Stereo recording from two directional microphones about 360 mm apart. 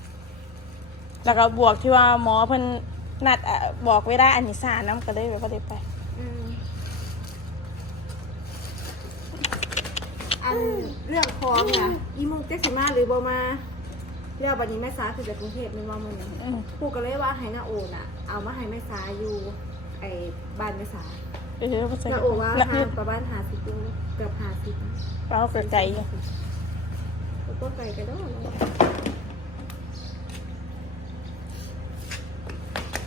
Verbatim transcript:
แล้วก็บวกที่ว่าหมอเพิ่นนัดบอกเวลาอันนี้ซ่าน้ำก็ได้แบบว่าได้ไปอันเรื่องของน่ะอีมุกเจ๊สิมาหรือบ่มาเรื่องวันนี้แม่สาคือจากกรุงเทพเป็นว่ามันพูดกันเลยว่าให้น้าโอน่ะเอามาให้แม่สาอยู่ไอ้บ้านแม่สาน้าโอว่าห่างประมาณห้าสิบกิโลเกือบห้าสิบเป้าเกิดใจอยู่ตัวไก่ก็ได้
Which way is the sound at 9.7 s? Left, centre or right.
Centre.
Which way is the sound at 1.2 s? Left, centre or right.
Centre.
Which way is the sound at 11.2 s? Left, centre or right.
Centre.